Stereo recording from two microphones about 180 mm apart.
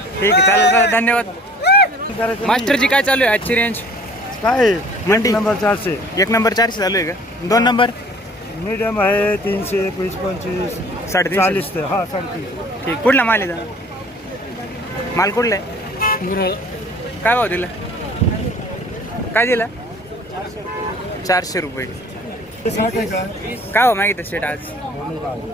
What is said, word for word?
ठीक आहे, चालेल, धन्यवाद. मास्टरजी काय चालू आहे आजची रेंज? काय मंडी नंबर चारशे, एक नंबर चारशे चालू आहे का? दोन नंबर मीडियम आहे तीनशे वीस पंचवीस साडे चाळीस. हा साडेतीनशे. ठीक, कुठला माल आहे? माल कुठला आहे? काय भाव दिला? काय दिला? चारशे रुपये. काय भाव मागितलं शेट आज?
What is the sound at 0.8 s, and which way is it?
Speech, 10° left (ahead or behind).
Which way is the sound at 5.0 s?
15° left (ahead or behind).